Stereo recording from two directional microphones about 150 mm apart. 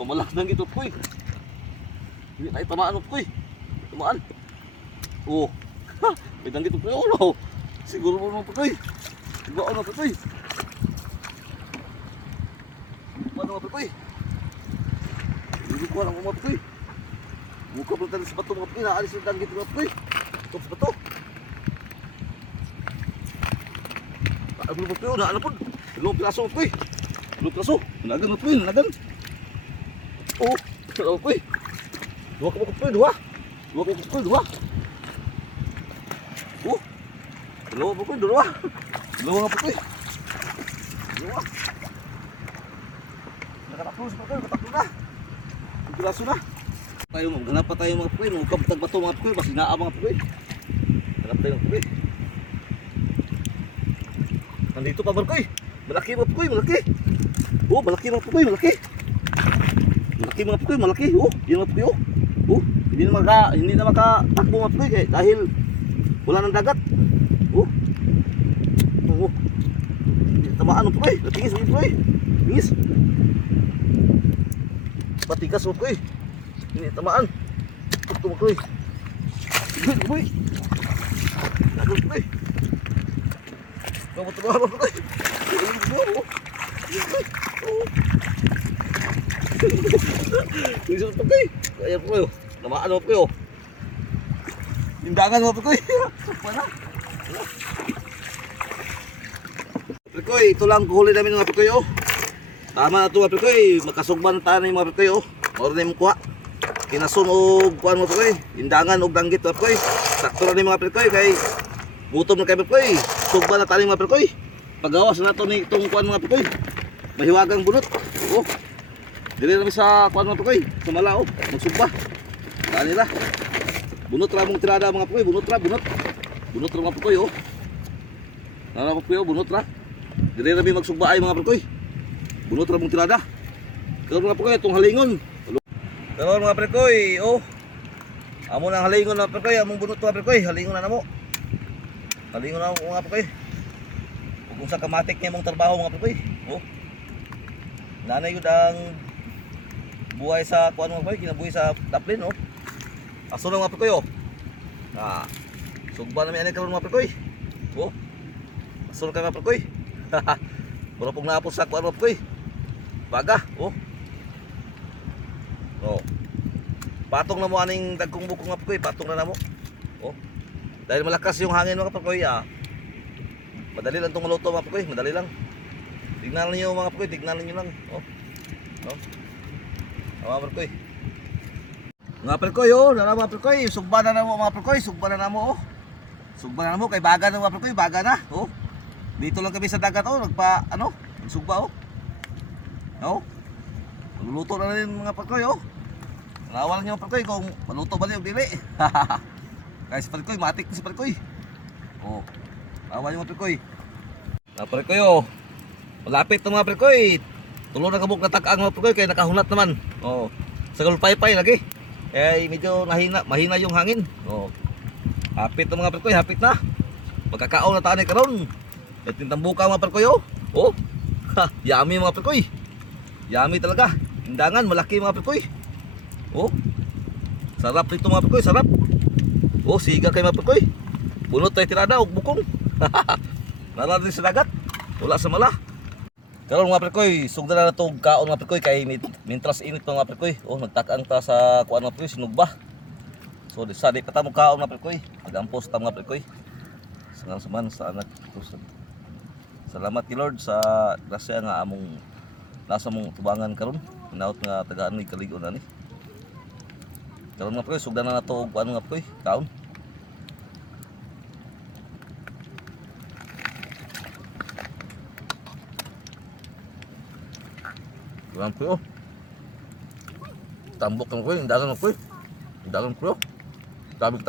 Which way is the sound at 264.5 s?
5° left (ahead or behind).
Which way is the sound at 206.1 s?
40° right (ahead or behind).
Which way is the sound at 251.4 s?
35° right (ahead or behind).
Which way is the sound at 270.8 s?
25° right (ahead or behind).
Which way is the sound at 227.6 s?
30° right (ahead or behind).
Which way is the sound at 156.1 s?
15° right (ahead or behind).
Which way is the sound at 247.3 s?
35° right (ahead or behind).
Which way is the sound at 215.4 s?
30° right (ahead or behind).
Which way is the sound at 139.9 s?
15° right (ahead or behind).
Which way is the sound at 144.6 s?
10° right (ahead or behind).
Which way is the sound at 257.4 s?
35° right (ahead or behind).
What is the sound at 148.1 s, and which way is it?
Speech, 15° right (ahead or behind).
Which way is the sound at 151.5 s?
20° right (ahead or behind).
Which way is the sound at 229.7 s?
30° right (ahead or behind).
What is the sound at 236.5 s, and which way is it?
Speech, 35° right (ahead or behind).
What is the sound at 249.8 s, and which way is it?
Speech, 35° right (ahead or behind).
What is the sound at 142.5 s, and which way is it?
Speech, 15° right (ahead or behind).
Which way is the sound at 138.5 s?
25° right (ahead or behind).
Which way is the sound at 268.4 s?
25° right (ahead or behind).